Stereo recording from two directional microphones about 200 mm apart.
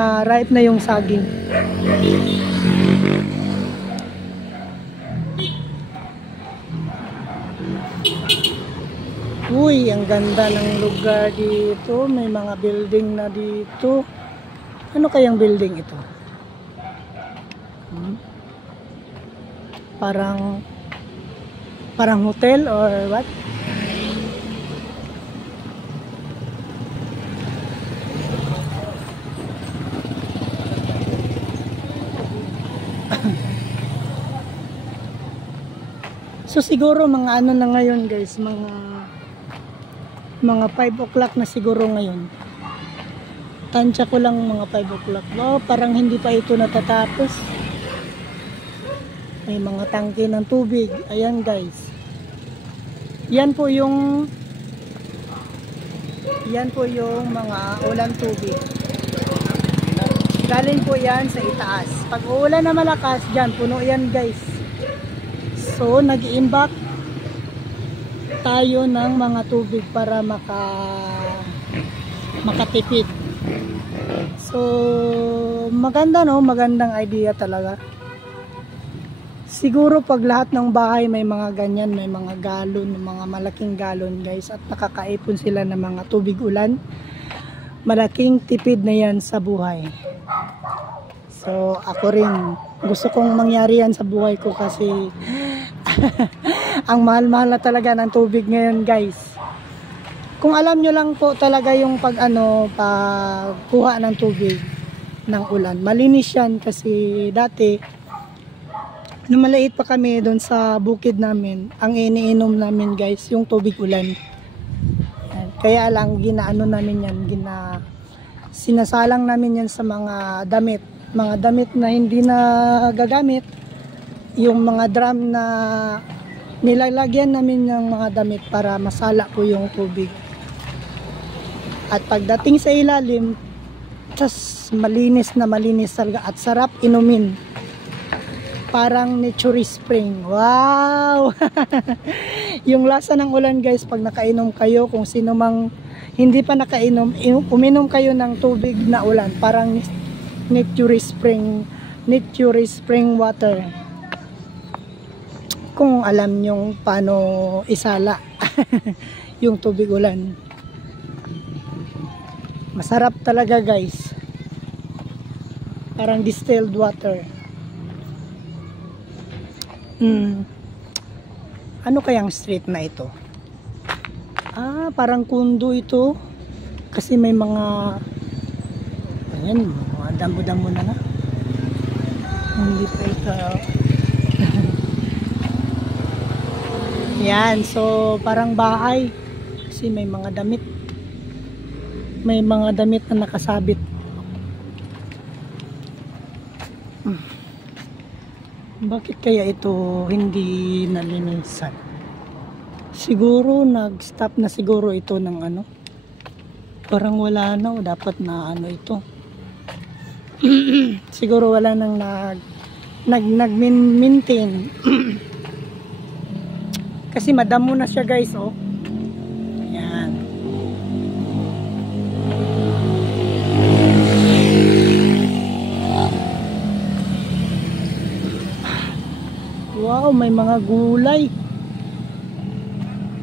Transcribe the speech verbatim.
Uh, ripe na yung saging. Uy, ang ganda ng lugar dito. May mga building na dito. Ano kayang building ito? Hmm? Parang parang hotel or what? So siguro mga ano na ngayon guys, mga mga five o'clock na siguro ngayon. Tansya ko lang mga five o'clock. Oh, parang hindi pa ito natatapos. May mga tangke ng tubig. Ayan guys. Yan po yung Yan po yung mga ulan tubig. Galing po yan sa itaas. Pag uulan na malakas, dyan puno yan guys. So, nag-iimbak tayo ng mga tubig para maka makatipid. So, maganda no, magandang idea talaga. Siguro pag lahat ng bahay may mga ganyan, may mga galon, mga malaking galon guys, at nakakaipon sila ng mga tubig ulan, malaking tipid na yan sa buhay. So, ako rin, gusto kong mangyari yan sa buhay ko kasi ang mahal-mahal na talaga ng tubig ngayon guys. Kung alam nyo lang po talaga yung pag ano, pagkuha ng tubig ng ulan, malinis yan kasi dati nung maliit pa kami doon sa bukid namin, ang iniinom namin guys yung tubig ulan. Kaya lang ginaano namin yan, gina sinasalang namin yan sa mga damit, mga damit na hindi na gagamit. Yung mga drum na nilalagyan namin ng mga damit para masala po yung tubig. At pagdating sa ilalim, tas malinis na malinis talaga at sarap inumin. Parang nature spring. Wow! Yung lasa ng ulan guys, pag nakainom kayo, kung sino mang hindi pa nakainom, uminom kayo ng tubig na ulan. Parang nature spring, nature spring water. Kung alam nyong paano isala yung tubig ulan, masarap talaga guys, parang distilled water. hmm. Ano kayang street na ito? Ah, parang kundo ito kasi may mga ayan, mga damo-damo na na hindi pa ito. Yan, so parang bahay kasi may mga damit. May mga damit na nakasabit. Hmm. Bakit kaya ito hindi nalinisan? Siguro nag-stop na siguro ito ng ano. Parang wala na, dapat na ano ito. Siguro wala nang nag nag nag-maintain. Kasi madamo na siya guys, oh. Yan. Wow, may mga gulay.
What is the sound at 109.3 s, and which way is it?
Speech, 35° right (ahead or behind).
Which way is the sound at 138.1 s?
50° left (ahead or behind).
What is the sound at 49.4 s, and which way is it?
Speech, 10° right (ahead or behind).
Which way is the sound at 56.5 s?
10° right (ahead or behind).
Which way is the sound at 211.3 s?
25° right (ahead or behind).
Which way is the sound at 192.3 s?
5° right (ahead or behind).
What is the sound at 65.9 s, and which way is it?
Speech, 15° right (ahead or behind).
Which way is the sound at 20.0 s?
10° right (ahead or behind).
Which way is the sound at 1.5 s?
45° left (ahead or behind).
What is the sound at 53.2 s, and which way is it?
Speech, 5° right (ahead or behind).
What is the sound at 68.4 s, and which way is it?
Speech, 25° right (ahead or behind).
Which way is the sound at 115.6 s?
20° right (ahead or behind).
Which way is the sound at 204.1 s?
15° right (ahead or behind).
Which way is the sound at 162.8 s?
15° right (ahead or behind).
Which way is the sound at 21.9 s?
15° right (ahead or behind).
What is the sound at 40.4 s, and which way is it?
Speech, 40° right (ahead or behind).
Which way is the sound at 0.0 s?
10° right (ahead or behind).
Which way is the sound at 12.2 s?
5° right (ahead or behind).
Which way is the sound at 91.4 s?
10° right (ahead or behind).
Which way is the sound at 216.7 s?
5° left (ahead or behind).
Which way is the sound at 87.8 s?
10° right (ahead or behind).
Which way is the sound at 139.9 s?
15° right (ahead or behind).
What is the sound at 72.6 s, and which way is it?
Speech, 25° right (ahead or behind).